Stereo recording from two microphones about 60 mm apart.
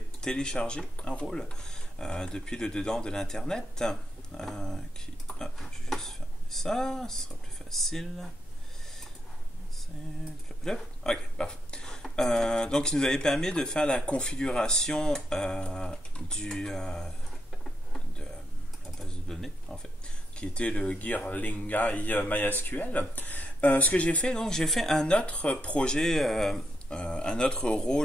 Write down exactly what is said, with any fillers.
télécharger un rôle euh, depuis le dedans de l'internet. Euh, qui... ah, je vais juste fermer ça, ce sera plus facile. Ok, parfait. Euh, donc, il nous avait permis de faire la configuration euh, du, euh, de la base de données, en fait, qui était le Girlingai MySQL. Euh, ce que j'ai fait, donc, j'ai fait un autre projet, euh, euh, un autre rôle.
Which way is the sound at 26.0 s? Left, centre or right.
Centre.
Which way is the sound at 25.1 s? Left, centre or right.
Left.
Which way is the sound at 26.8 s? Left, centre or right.
Centre.